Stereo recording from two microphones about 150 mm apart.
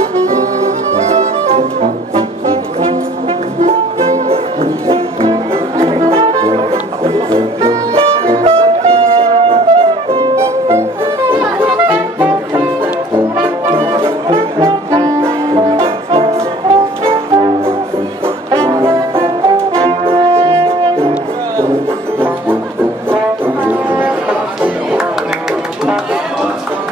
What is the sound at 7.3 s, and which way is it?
Music, 40° right (ahead or behind).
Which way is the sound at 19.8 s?
35° right (ahead or behind).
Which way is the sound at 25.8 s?
5° right (ahead or behind).